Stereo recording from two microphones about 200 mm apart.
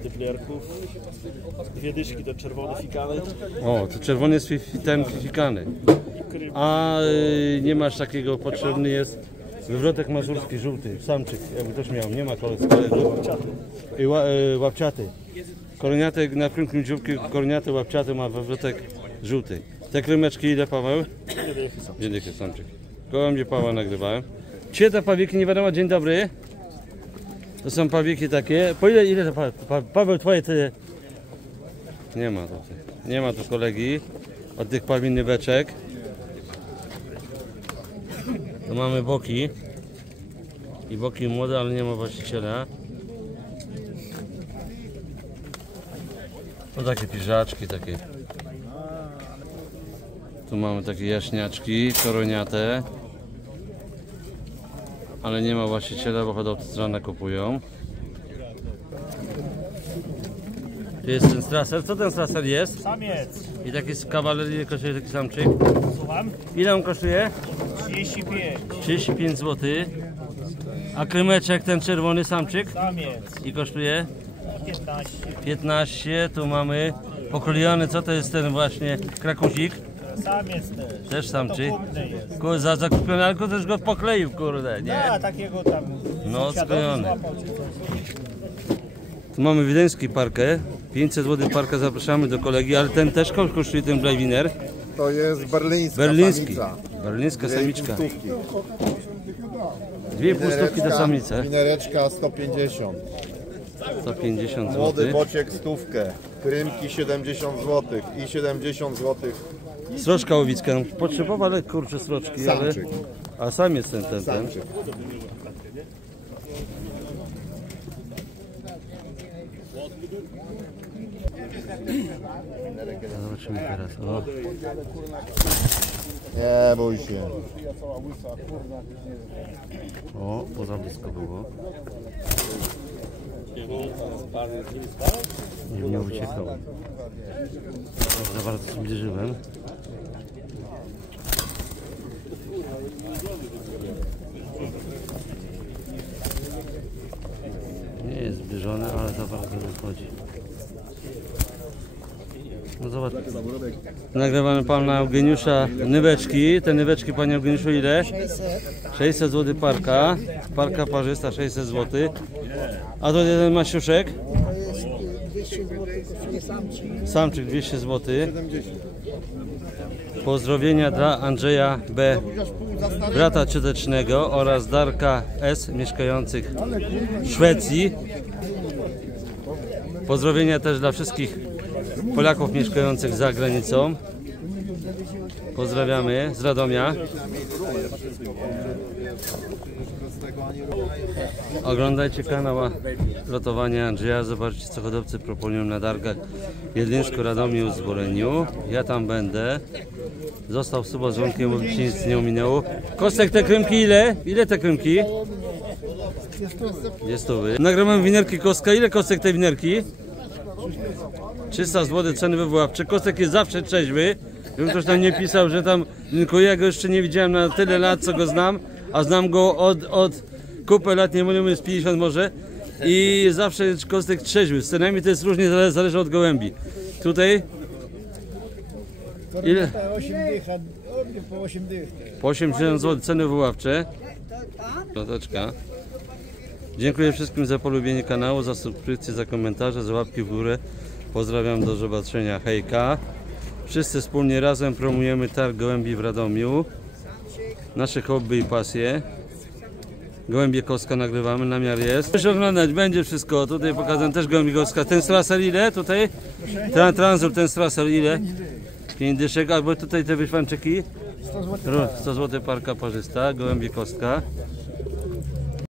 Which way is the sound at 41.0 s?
Centre (ahead or behind).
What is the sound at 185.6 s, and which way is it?
Speech, centre (ahead or behind).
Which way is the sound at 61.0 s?
5° left (ahead or behind).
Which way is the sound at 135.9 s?
15° left (ahead or behind).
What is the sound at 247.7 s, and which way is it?
Speech, centre (ahead or behind).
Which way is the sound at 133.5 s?
30° left (ahead or behind).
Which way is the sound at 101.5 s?
35° right (ahead or behind).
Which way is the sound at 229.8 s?
35° right (ahead or behind).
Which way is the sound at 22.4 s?
Centre (ahead or behind).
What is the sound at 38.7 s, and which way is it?
Speech, centre (ahead or behind).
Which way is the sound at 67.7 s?
45° left (ahead or behind).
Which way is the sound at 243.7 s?
Centre (ahead or behind).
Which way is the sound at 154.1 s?
Centre (ahead or behind).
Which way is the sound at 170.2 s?
Centre (ahead or behind).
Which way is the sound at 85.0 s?
40° left (ahead or behind).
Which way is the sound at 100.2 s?
Centre (ahead or behind).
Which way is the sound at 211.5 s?
Centre (ahead or behind).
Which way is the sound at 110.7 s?
5° right (ahead or behind).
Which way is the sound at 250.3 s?
Centre (ahead or behind).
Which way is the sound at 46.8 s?
5° left (ahead or behind).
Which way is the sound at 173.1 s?
Centre (ahead or behind).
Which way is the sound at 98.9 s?
35° left (ahead or behind).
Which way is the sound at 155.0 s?
Centre (ahead or behind).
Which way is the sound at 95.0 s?
15° left (ahead or behind).